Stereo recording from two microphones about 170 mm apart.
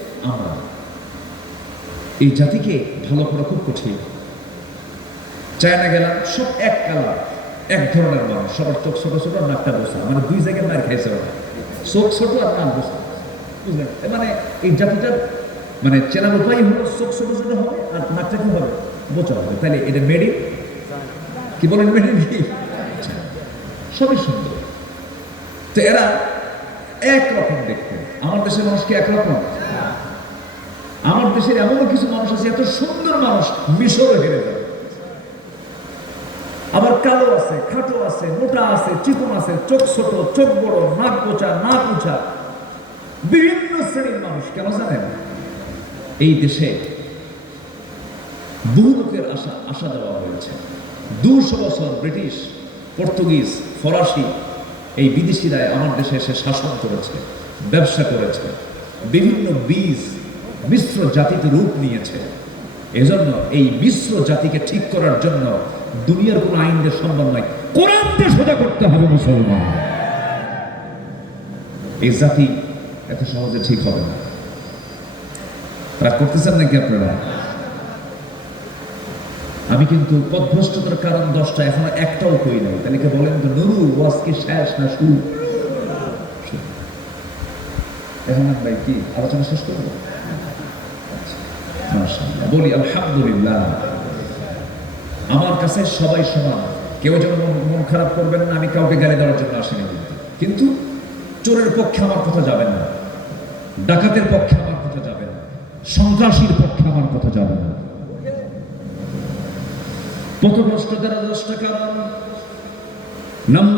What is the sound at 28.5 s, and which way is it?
A man's voice, 55° right (ahead or behind).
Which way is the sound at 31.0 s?
55° right (ahead or behind).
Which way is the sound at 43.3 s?
55° right (ahead or behind).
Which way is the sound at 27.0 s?
55° right (ahead or behind).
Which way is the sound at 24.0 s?
60° right (ahead or behind).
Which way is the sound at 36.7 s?
55° right (ahead or behind).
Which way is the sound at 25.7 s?
55° right (ahead or behind).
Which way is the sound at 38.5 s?
55° right (ahead or behind).